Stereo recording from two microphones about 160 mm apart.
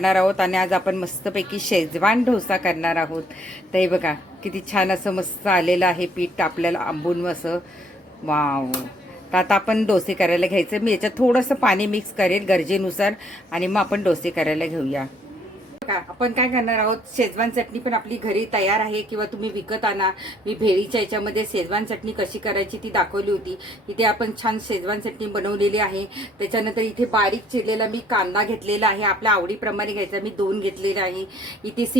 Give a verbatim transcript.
करणार आहोत आणि आज आपण मस्तपैकी शेजवान डोसा करणार आहोत. तर हे बघा किती छान असं मस्त आलेलं आहे पीठ आपल्याला आंबून असं. वाव. तर आता आपण डोसे करायला घ्यायचं. मी याच्यात थोडंसं पाणी मिक्स करेल गरजेनुसार आणि मग आपण डोसे करायला घेऊया. बघा आपण काय करणार आहोत, शेजवान चटणी पण आपली घरी तयार आहे किंवा तुम्ही विकत आणा. मी भेळीच्या याच्यामध्ये शेजवान चटणी कशी करायची ती दाखवली होती. इथे आपण छान शेजवान चटणी बनवलेली आहे. त्याच्यानंतर इथे बारीक चिरलेला मी कांदा घेतलेला आहे, आपल्या आवडीप्रमाणे घ्यायचा. मी दोन घेतलेला आहे. इथे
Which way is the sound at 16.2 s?
45° right (ahead or behind).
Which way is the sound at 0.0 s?
Centre (ahead or behind).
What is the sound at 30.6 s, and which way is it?
A woman's voice, 30° right (ahead or behind).